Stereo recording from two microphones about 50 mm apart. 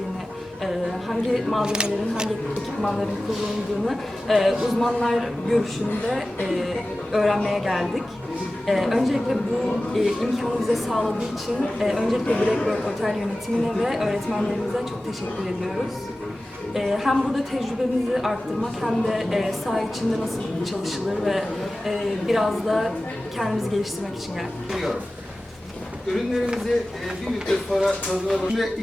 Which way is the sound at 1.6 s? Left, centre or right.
Centre.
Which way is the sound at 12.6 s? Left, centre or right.
Centre.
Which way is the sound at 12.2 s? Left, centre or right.
Left.